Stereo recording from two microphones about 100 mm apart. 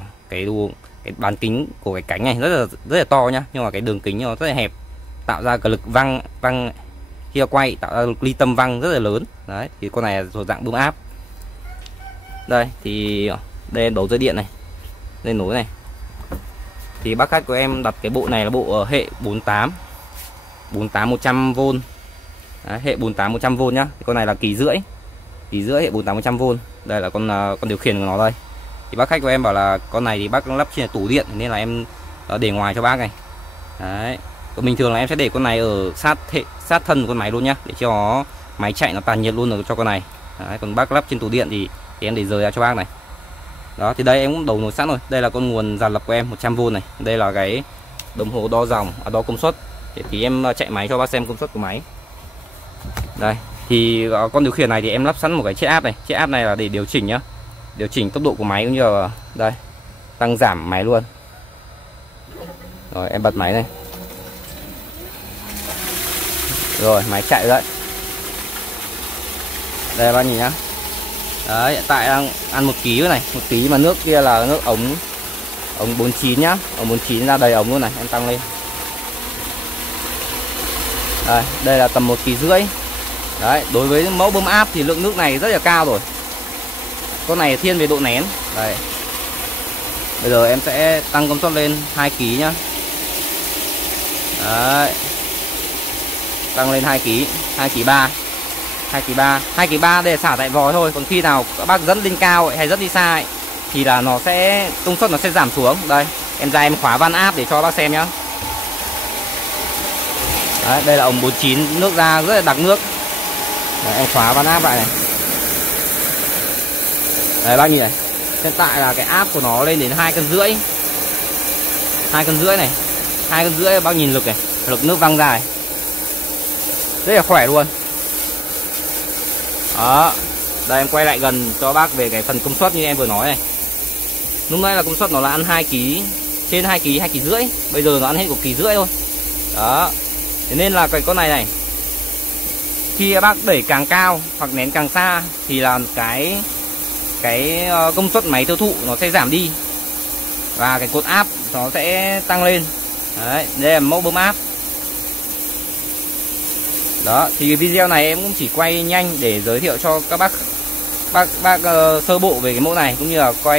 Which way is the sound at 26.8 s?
15° left (ahead or behind).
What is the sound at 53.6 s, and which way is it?
Speech, 15° right (ahead or behind).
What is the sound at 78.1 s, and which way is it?
Speech, 5° right (ahead or behind).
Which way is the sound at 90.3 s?
20° left (ahead or behind).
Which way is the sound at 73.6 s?
40° right (ahead or behind).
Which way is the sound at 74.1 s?
15° right (ahead or behind).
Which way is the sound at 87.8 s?
10° right (ahead or behind).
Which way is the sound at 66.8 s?
15° left (ahead or behind).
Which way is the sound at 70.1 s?
20° left (ahead or behind).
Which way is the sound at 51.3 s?
25° left (ahead or behind).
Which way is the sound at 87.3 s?
5° left (ahead or behind).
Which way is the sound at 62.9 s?
30° left (ahead or behind).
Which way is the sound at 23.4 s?
15° left (ahead or behind).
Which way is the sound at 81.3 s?
25° left (ahead or behind).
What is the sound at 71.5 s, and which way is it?
Speech, 10° left (ahead or behind).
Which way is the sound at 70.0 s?
20° left (ahead or behind).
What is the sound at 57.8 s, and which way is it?
Speech, centre (ahead or behind).